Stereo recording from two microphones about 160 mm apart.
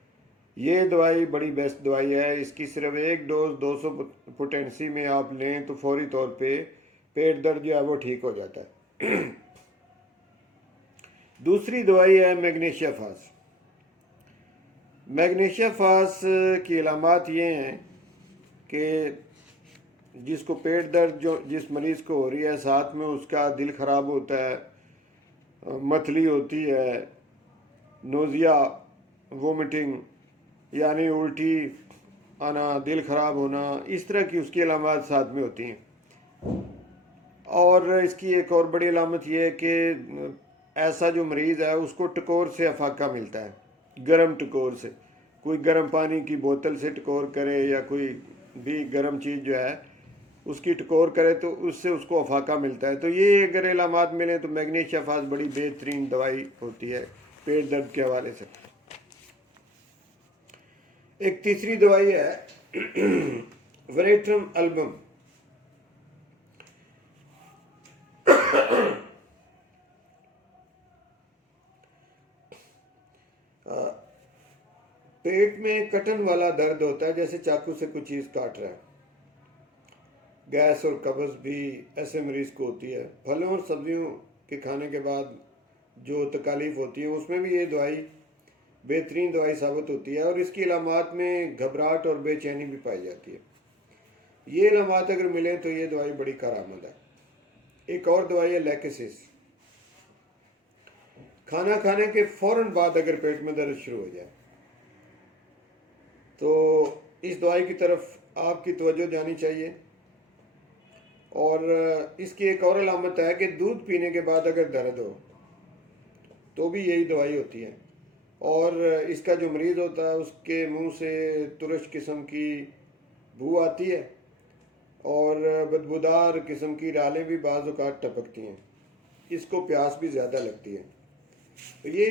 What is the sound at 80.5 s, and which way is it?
Speech, 65° right (ahead or behind).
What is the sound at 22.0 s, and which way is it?
Speech, 50° right (ahead or behind).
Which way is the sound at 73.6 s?
65° right (ahead or behind).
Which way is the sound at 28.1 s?
50° right (ahead or behind).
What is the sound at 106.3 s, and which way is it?
Speech, 65° right (ahead or behind).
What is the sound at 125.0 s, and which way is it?
Speech, 65° right (ahead or behind).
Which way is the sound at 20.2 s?
55° right (ahead or behind).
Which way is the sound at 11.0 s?
55° right (ahead or behind).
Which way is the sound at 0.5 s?
45° right (ahead or behind).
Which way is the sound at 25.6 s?
50° right (ahead or behind).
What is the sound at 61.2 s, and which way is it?
A man's voice, 55° right (ahead or behind).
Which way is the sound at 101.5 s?
65° right (ahead or behind).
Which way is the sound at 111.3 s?
65° right (ahead or behind).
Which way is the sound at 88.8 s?
65° right (ahead or behind).